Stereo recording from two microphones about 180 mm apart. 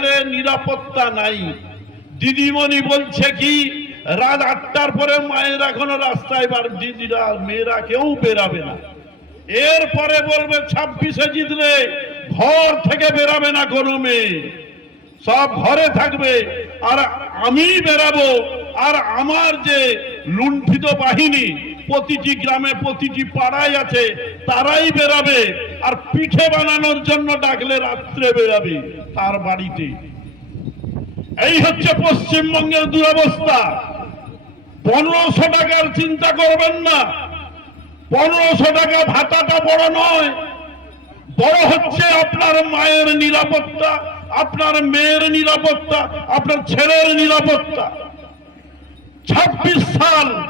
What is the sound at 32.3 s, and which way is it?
A man's voice, 30° left (ahead or behind).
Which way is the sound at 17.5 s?
35° left (ahead or behind).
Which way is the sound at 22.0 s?
35° left (ahead or behind).